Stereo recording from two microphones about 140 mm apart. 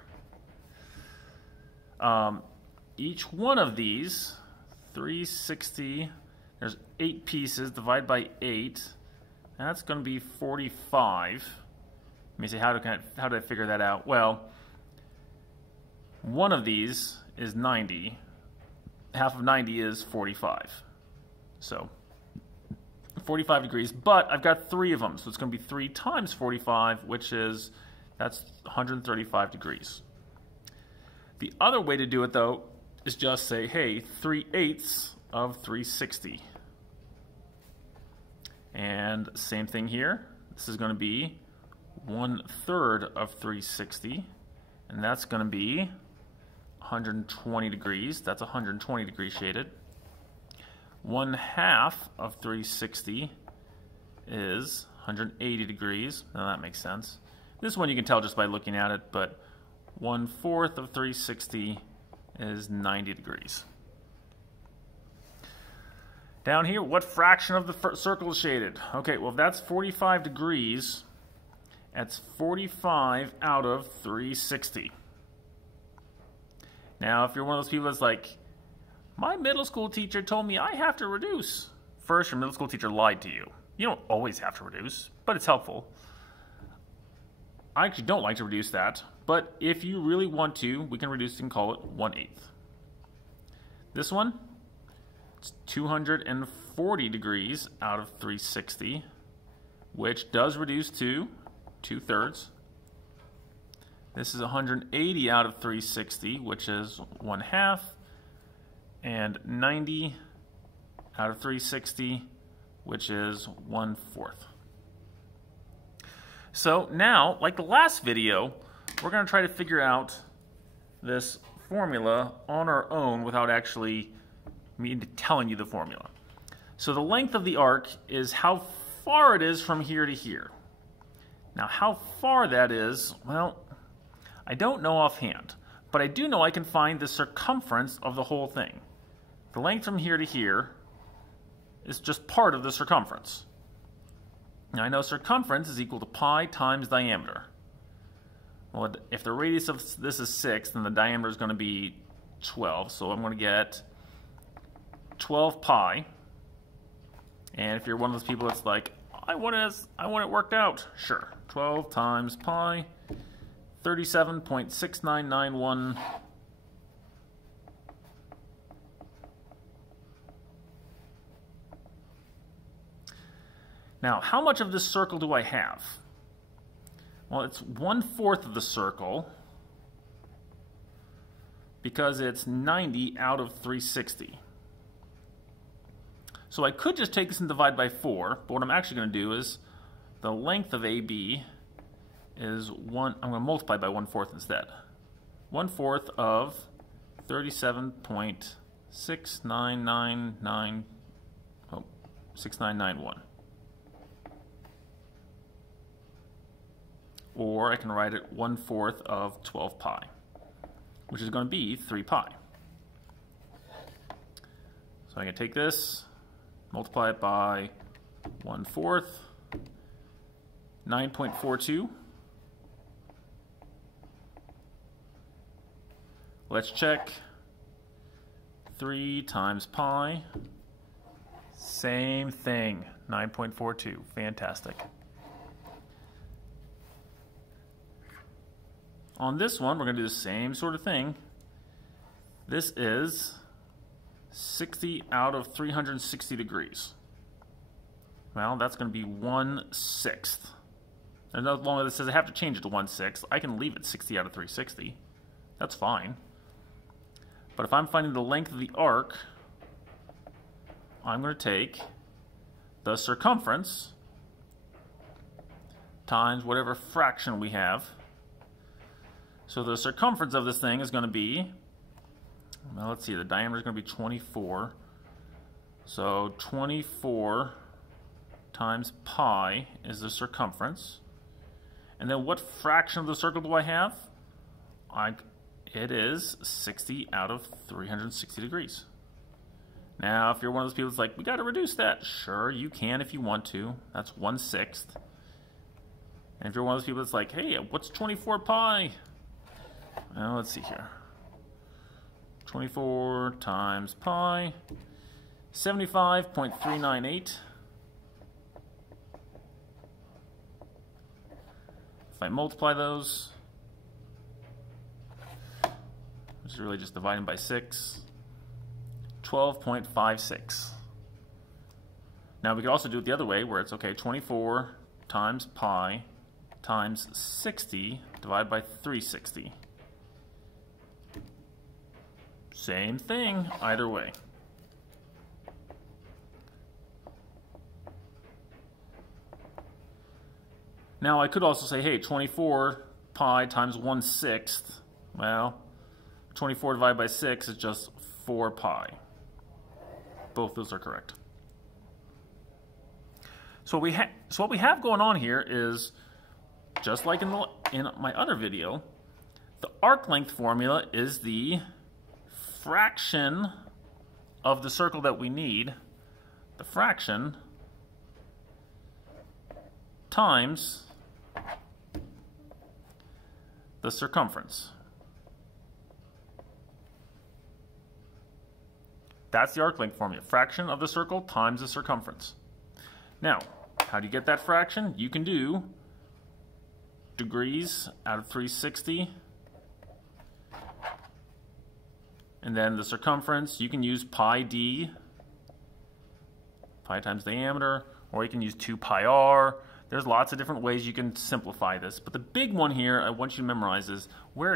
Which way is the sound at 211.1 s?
30° left (ahead or behind).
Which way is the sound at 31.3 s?
30° left (ahead or behind).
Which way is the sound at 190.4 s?
30° left (ahead or behind).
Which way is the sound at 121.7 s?
5° right (ahead or behind).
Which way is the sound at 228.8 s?
30° left (ahead or behind).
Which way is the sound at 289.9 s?
25° left (ahead or behind).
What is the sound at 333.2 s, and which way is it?
Speech, 30° left (ahead or behind).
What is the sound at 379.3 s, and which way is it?
Speech, 20° left (ahead or behind).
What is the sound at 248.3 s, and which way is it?
Speech, 25° left (ahead or behind).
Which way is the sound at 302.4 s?
30° left (ahead or behind).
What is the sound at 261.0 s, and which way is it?
Speech, 25° left (ahead or behind).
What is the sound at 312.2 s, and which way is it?
Speech, 30° left (ahead or behind).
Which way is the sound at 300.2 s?
30° left (ahead or behind).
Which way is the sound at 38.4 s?
25° left (ahead or behind).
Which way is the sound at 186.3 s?
35° left (ahead or behind).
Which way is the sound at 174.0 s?
25° left (ahead or behind).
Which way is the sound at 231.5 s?
20° left (ahead or behind).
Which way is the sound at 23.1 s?
30° left (ahead or behind).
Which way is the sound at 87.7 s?
30° left (ahead or behind).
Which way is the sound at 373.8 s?
35° left (ahead or behind).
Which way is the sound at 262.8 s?
30° left (ahead or behind).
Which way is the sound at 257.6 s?
30° left (ahead or behind).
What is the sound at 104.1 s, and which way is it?
Speech, 30° left (ahead or behind).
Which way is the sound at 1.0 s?
25° left (ahead or behind).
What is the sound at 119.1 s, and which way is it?
Speech, 15° left (ahead or behind).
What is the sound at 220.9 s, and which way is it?
Speech, 30° left (ahead or behind).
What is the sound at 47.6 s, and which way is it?
A man's voice, 25° left (ahead or behind).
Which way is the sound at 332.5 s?
25° left (ahead or behind).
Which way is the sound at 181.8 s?
30° left (ahead or behind).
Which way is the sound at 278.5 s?
30° left (ahead or behind).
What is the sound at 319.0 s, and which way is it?
Speech, 35° left (ahead or behind).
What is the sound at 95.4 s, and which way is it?
Speech, 35° left (ahead or behind).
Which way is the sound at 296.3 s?
30° left (ahead or behind).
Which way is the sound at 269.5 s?
35° left (ahead or behind).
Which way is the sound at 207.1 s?
30° left (ahead or behind).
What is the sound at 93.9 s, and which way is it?
Speech, 30° left (ahead or behind).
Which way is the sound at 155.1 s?
30° left (ahead or behind).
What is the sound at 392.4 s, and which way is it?
Speech, 30° left (ahead or behind).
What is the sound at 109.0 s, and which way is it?
Speech, 15° left (ahead or behind).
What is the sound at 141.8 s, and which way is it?
Speech, 25° left (ahead or behind).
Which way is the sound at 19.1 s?
25° left (ahead or behind).